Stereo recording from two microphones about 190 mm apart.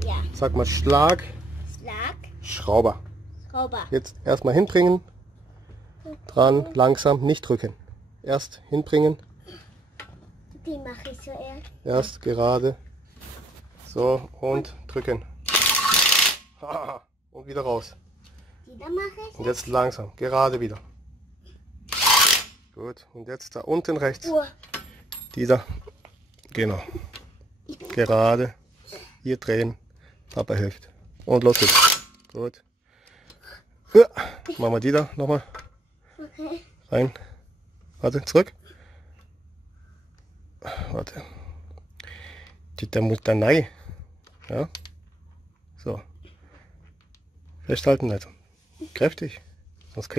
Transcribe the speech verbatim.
Ja. Sag mal Schlag. Schlag. Schrauber. Schrauber. Jetzt erstmal hinbringen. Dran, langsam, nicht drücken. Erst hinbringen. Die mache ich so erst. Erst gerade. So, und drücken. Und wieder raus. Wieder mache ich. Und jetzt langsam, gerade wieder. Gut, und jetzt da unten rechts. Oh. Dieser. Genau. Gerade. Hier drehen. Papa hilft. Und los geht's. Gut. Ja. Machen wir die da nochmal. Okay. Rein. Warte, zurück. Warte. Der muss dann rein. Ja. So. Festhalten nicht. Kräftig. Sonst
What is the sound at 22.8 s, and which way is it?
Speech, centre (ahead or behind).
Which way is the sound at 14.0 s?
Centre (ahead or behind).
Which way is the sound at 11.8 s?
25° right (ahead or behind).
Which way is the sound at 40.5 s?
Centre (ahead or behind).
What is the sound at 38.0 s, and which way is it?
Speech, centre (ahead or behind).